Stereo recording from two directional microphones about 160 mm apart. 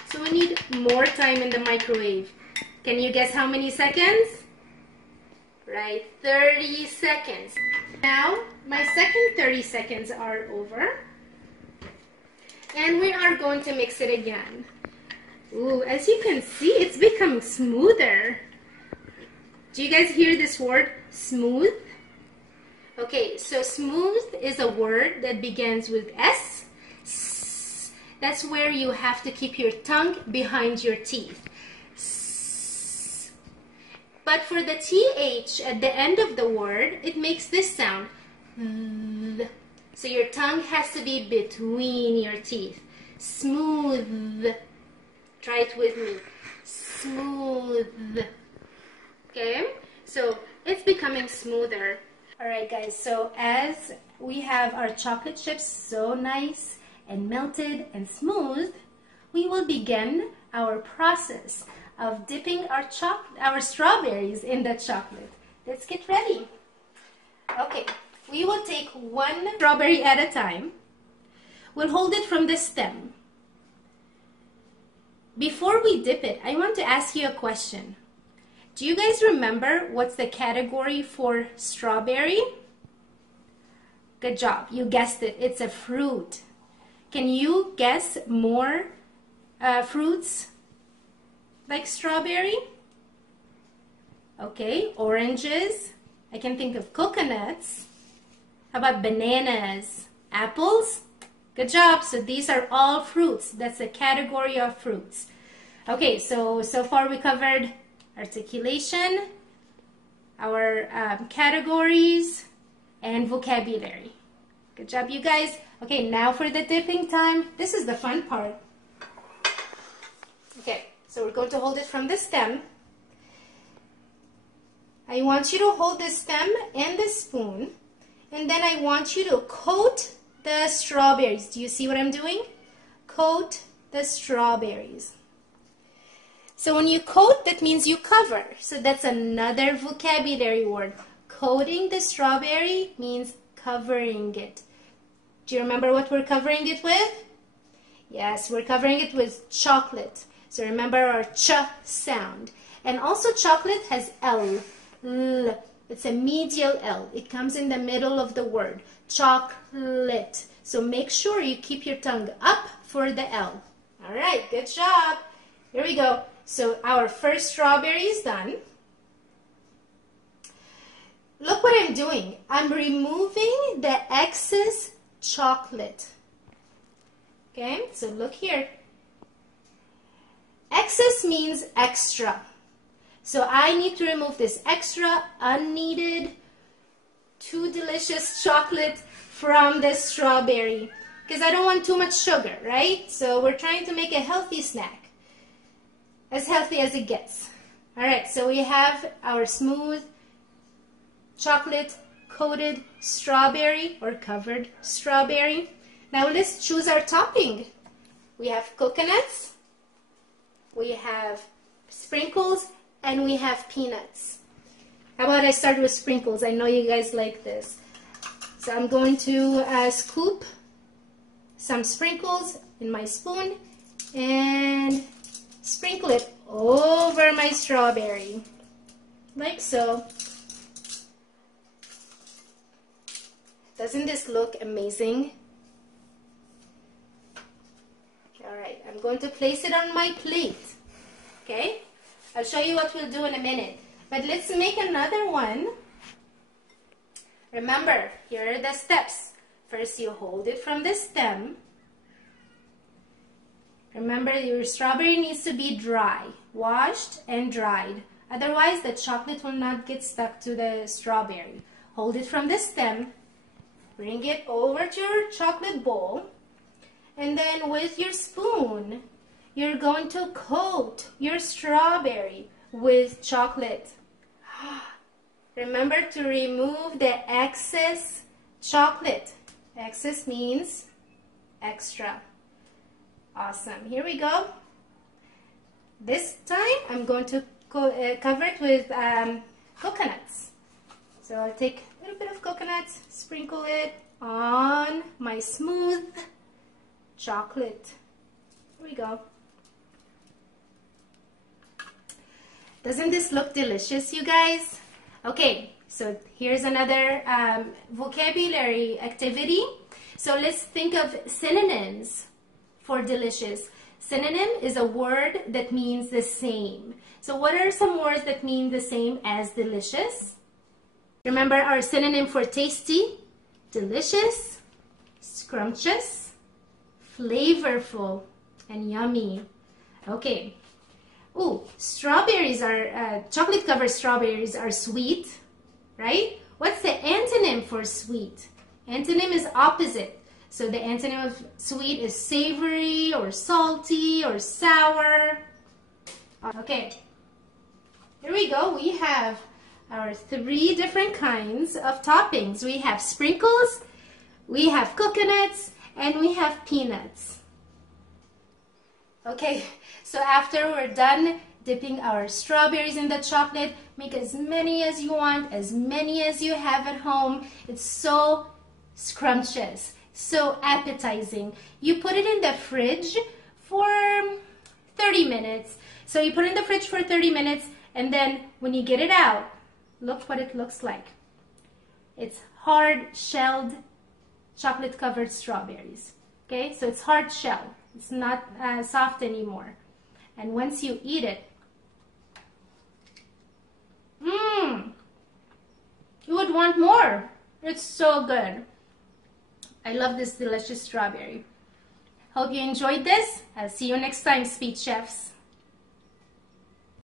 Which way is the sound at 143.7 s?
15° left (ahead or behind).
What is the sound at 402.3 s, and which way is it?
A woman's voice, centre (ahead or behind).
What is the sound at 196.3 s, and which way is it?
A woman's voice, 15° left (ahead or behind).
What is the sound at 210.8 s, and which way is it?
A woman's voice, 15° left (ahead or behind).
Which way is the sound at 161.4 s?
10° left (ahead or behind).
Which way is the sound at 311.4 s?
10° left (ahead or behind).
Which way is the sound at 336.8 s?
5° left (ahead or behind).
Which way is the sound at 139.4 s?
Centre (ahead or behind).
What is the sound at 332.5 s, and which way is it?
A woman's voice, 10° left (ahead or behind).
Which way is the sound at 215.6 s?
15° left (ahead or behind).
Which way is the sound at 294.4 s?
15° left (ahead or behind).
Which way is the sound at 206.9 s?
20° left (ahead or behind).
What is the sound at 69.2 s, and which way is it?
A woman's voice, 10° left (ahead or behind).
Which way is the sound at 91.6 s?
5° left (ahead or behind).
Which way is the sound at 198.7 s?
15° left (ahead or behind).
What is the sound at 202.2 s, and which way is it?
A woman's voice, 10° left (ahead or behind).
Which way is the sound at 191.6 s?
10° left (ahead or behind).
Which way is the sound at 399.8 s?
10° left (ahead or behind).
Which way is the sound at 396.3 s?
5° left (ahead or behind).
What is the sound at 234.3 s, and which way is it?
A woman's voice, 10° left (ahead or behind).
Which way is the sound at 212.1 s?
10° left (ahead or behind).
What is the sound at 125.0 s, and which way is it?
A woman's voice, 10° left (ahead or behind).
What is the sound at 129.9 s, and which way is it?
A woman's voice, centre (ahead or behind).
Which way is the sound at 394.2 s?
5° left (ahead or behind).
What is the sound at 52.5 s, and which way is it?
A woman's voice, 10° left (ahead or behind).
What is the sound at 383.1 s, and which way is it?
A woman's voice, 10° left (ahead or behind).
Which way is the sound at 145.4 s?
10° left (ahead or behind).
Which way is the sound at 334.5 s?
15° left (ahead or behind).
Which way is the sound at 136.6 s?
35° left (ahead or behind).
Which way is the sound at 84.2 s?
Centre (ahead or behind).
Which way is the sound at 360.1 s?
Centre (ahead or behind).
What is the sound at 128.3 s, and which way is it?
A woman's voice, 10° left (ahead or behind).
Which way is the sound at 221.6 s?
15° left (ahead or behind).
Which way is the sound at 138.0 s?
20° left (ahead or behind).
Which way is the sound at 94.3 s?
Centre (ahead or behind).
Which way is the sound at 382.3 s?
10° left (ahead or behind).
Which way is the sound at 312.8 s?
10° left (ahead or behind).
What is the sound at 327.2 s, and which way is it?
A woman's voice, 5° left (ahead or behind).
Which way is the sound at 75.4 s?
Centre (ahead or behind).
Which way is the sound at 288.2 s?
10° left (ahead or behind).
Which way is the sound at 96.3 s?
Centre (ahead or behind).